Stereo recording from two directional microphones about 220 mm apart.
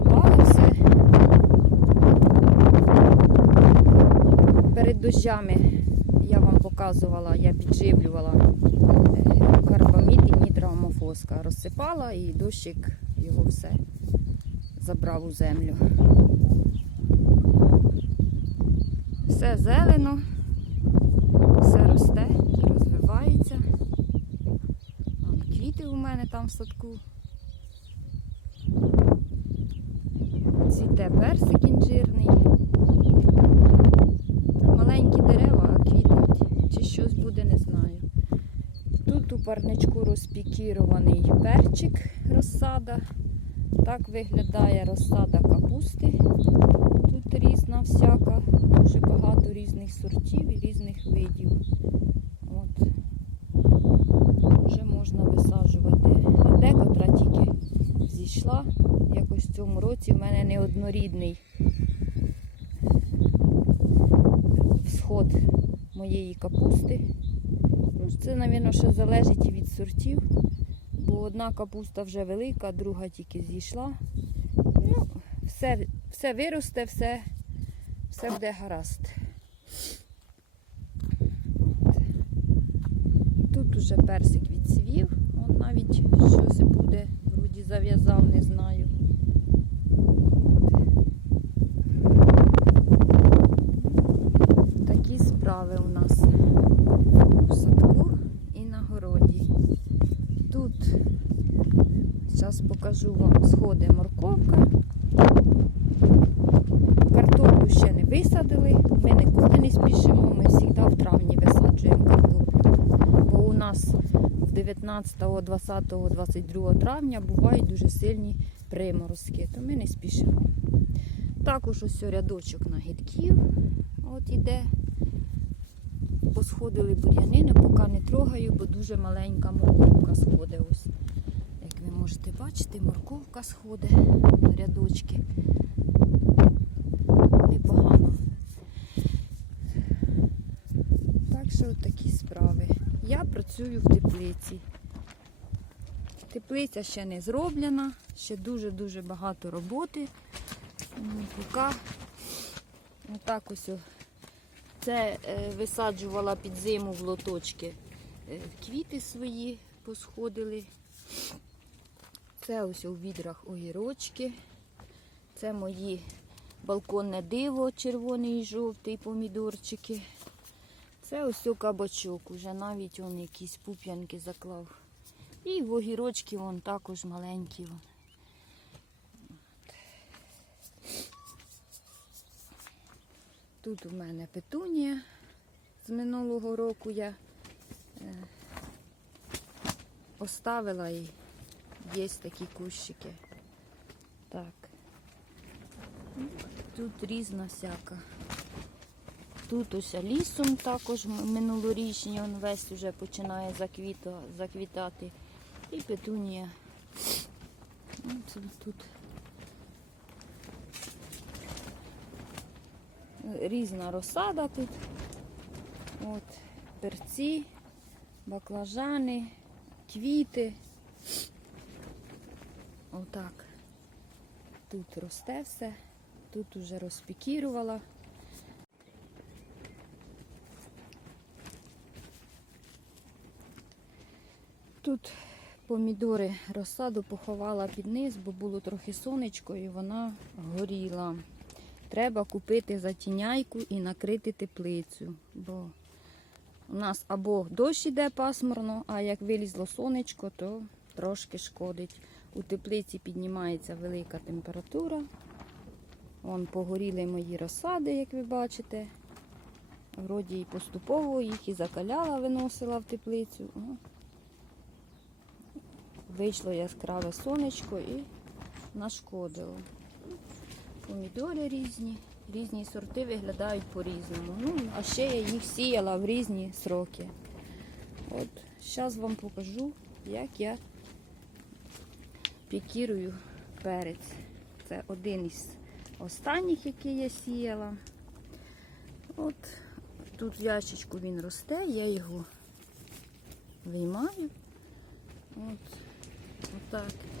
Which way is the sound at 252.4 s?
10° right (ahead or behind).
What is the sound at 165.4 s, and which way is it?
Speech, 15° right (ahead or behind).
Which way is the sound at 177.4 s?
Centre (ahead or behind).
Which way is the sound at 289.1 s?
15° left (ahead or behind).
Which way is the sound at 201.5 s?
5° right (ahead or behind).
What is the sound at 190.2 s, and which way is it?
Speech, 10° right (ahead or behind).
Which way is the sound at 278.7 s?
15° right (ahead or behind).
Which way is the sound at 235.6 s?
15° right (ahead or behind).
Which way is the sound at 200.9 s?
15° right (ahead or behind).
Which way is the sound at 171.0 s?
20° right (ahead or behind).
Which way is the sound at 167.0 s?
5° right (ahead or behind).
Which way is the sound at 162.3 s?
5° right (ahead or behind).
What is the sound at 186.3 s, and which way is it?
Speech, 20° right (ahead or behind).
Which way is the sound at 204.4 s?
10° right (ahead or behind).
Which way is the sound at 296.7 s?
20° left (ahead or behind).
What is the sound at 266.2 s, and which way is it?
Speech, 10° right (ahead or behind).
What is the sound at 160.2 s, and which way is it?
Speech, 15° right (ahead or behind).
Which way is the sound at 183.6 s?
5° right (ahead or behind).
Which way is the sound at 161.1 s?
25° right (ahead or behind).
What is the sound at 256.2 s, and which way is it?
Speech, 15° right (ahead or behind).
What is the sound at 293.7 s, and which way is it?
Speech, 20° left (ahead or behind).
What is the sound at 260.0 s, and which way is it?
Speech, 10° right (ahead or behind).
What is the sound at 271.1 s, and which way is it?
Speech, 15° right (ahead or behind).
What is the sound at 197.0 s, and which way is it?
Speech, 10° right (ahead or behind).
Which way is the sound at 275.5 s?
10° right (ahead or behind).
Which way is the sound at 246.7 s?
10° right (ahead or behind).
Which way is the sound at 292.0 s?
10° left (ahead or behind).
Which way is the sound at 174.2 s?
20° right (ahead or behind).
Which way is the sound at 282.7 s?
10° right (ahead or behind).